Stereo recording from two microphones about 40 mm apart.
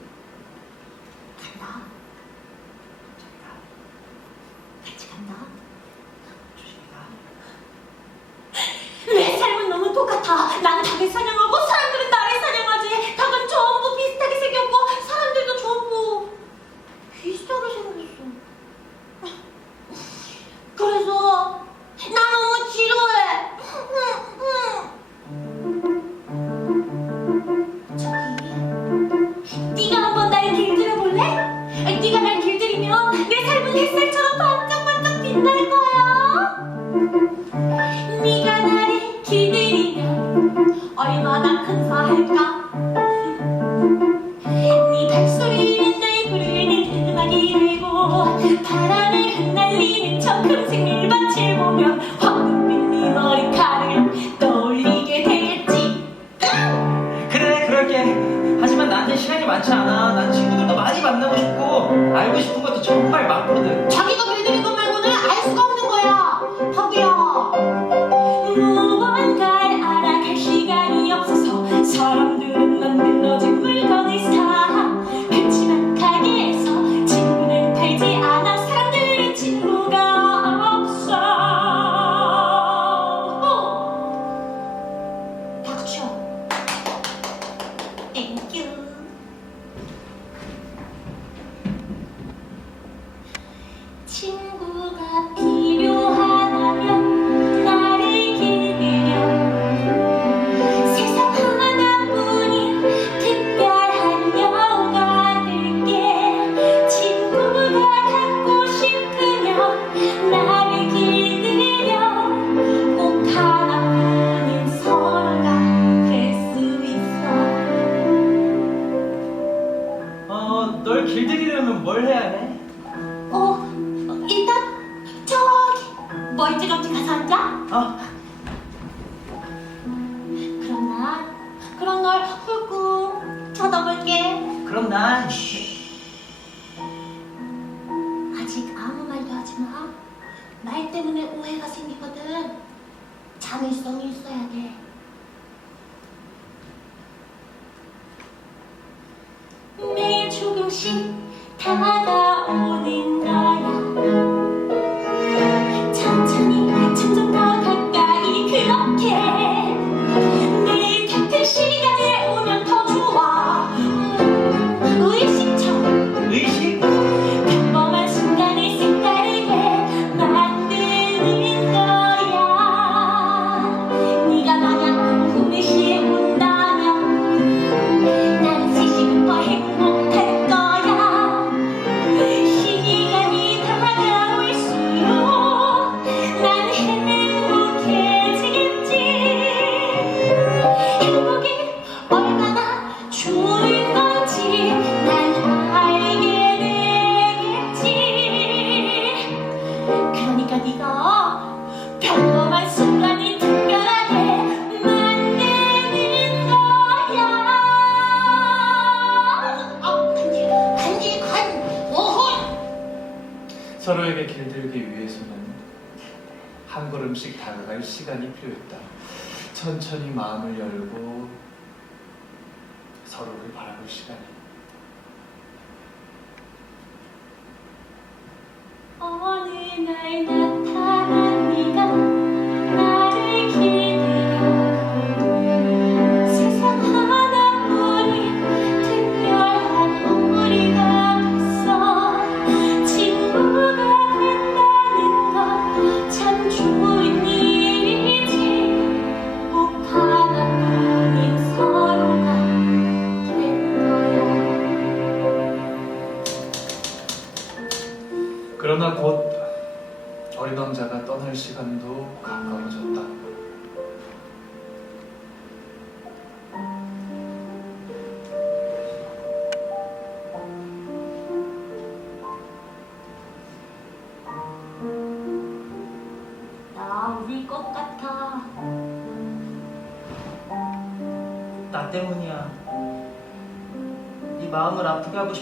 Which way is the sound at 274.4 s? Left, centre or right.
Left.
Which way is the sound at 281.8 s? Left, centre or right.
Left.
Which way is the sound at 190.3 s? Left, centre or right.
Left.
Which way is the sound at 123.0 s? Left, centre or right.
Left.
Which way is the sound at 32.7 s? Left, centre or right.
Centre.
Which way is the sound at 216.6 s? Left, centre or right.
Left.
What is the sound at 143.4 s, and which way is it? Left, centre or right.
A woman's voice, left.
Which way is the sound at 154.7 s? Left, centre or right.
Left.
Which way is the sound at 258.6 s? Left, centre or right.
Left.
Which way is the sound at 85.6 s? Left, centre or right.
Left.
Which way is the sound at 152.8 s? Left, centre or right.
Left.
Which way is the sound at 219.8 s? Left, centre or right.
Left.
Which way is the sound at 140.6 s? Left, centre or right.
Left.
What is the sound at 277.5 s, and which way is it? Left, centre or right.
Music, left.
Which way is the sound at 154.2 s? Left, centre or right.
Left.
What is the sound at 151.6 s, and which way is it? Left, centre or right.
A woman's voice, left.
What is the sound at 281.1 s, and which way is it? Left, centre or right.
Music, left.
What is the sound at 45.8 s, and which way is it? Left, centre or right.
Music, left.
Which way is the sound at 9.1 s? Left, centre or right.
Left.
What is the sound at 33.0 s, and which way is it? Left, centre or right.
Music, left.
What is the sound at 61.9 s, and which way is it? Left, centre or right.
Music, centre.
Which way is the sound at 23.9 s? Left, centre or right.
Left.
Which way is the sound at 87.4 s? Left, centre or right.
Centre.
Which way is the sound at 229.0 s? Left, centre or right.
Left.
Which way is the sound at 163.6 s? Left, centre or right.
Left.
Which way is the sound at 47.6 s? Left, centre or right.
Left.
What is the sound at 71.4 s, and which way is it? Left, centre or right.
Music, left.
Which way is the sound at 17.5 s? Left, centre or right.
Left.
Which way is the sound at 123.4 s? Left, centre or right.
Left.